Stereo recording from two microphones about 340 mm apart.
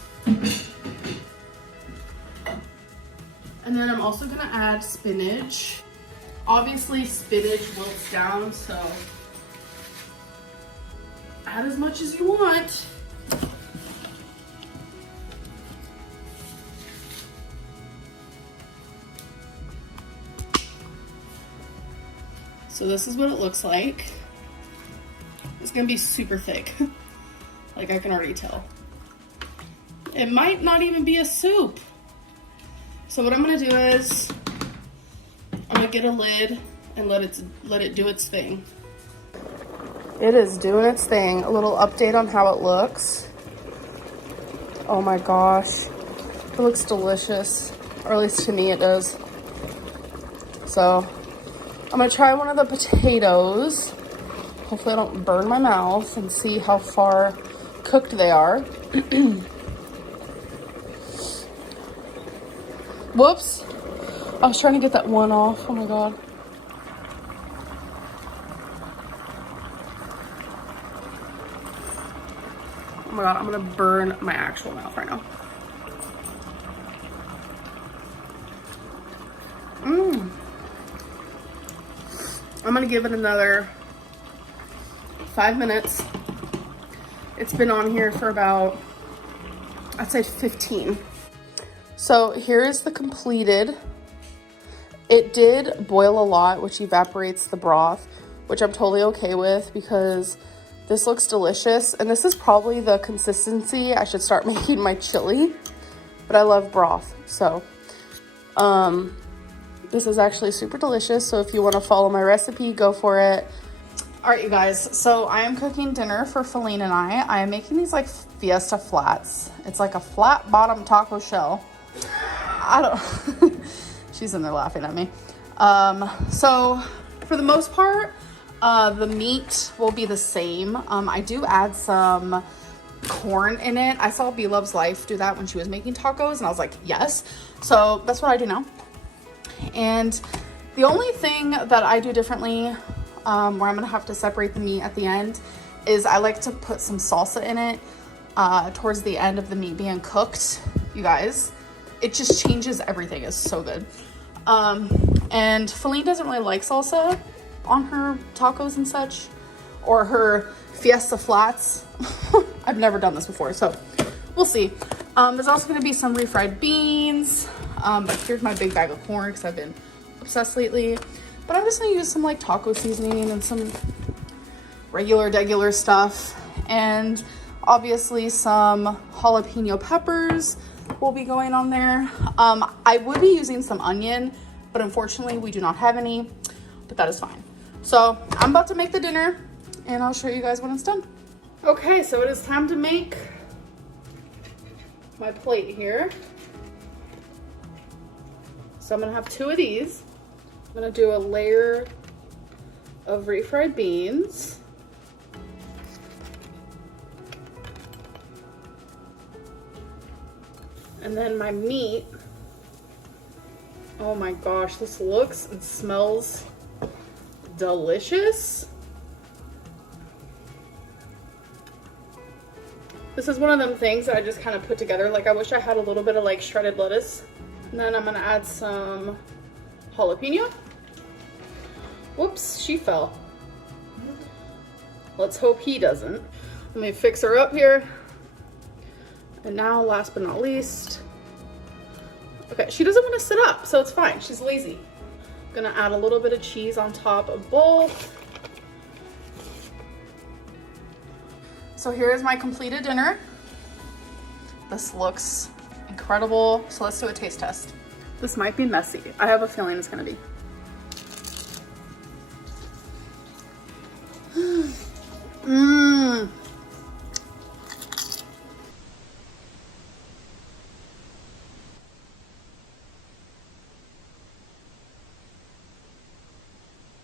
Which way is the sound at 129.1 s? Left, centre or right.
Centre.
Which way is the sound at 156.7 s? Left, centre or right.
Centre.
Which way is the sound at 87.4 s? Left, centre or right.
Centre.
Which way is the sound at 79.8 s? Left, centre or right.
Centre.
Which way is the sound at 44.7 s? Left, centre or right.
Centre.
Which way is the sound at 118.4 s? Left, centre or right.
Centre.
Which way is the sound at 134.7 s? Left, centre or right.
Centre.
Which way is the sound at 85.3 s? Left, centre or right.
Centre.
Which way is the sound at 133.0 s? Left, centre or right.
Centre.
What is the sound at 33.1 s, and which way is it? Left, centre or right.
Speech, left.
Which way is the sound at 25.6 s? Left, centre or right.
Left.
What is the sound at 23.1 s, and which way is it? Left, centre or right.
Speech, left.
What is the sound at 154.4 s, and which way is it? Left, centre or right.
Speech, centre.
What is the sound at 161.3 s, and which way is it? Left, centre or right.
A woman's voice, centre.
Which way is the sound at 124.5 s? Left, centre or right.
Centre.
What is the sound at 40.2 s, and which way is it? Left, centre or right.
A woman's voice, centre.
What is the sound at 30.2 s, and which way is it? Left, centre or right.
Speech, left.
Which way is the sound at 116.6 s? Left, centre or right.
Centre.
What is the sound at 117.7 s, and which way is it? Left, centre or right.
Chuckle, centre.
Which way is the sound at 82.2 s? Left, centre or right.
Centre.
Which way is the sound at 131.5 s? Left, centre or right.
Centre.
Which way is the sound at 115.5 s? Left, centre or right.
Centre.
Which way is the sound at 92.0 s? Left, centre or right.
Centre.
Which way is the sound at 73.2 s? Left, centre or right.
Centre.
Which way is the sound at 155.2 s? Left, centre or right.
Centre.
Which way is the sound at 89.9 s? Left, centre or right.
Centre.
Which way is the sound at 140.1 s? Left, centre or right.
Centre.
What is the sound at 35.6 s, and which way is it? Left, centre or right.
Speech, left.